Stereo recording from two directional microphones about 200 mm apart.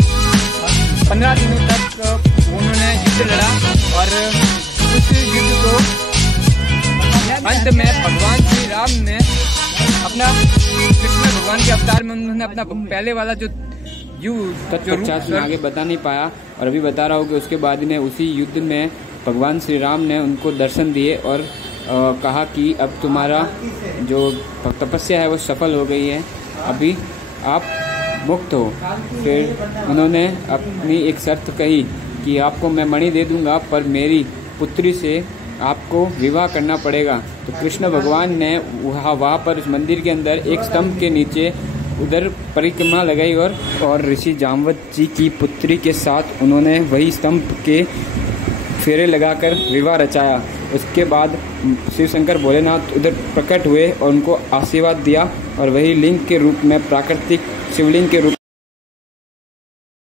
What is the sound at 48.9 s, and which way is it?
Speech, 40° left (ahead or behind).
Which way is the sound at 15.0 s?
30° left (ahead or behind).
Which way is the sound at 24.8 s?
35° left (ahead or behind).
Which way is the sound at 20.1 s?
30° left (ahead or behind).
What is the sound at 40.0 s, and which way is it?
Speech, 30° left (ahead or behind).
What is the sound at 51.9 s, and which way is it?
Speech, 35° left (ahead or behind).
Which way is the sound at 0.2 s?
Centre (ahead or behind).